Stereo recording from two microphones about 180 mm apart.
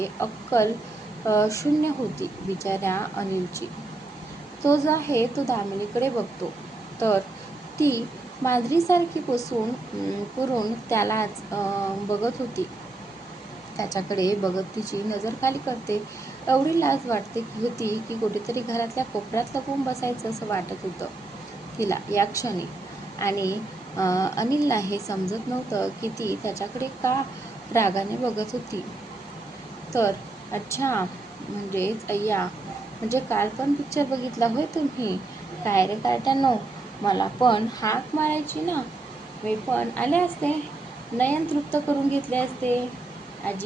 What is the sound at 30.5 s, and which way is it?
A woman's voice, 15° left (ahead or behind).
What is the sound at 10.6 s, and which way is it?
Speech, 15° left (ahead or behind).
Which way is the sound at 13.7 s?
20° left (ahead or behind).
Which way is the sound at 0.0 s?
15° left (ahead or behind).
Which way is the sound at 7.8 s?
15° left (ahead or behind).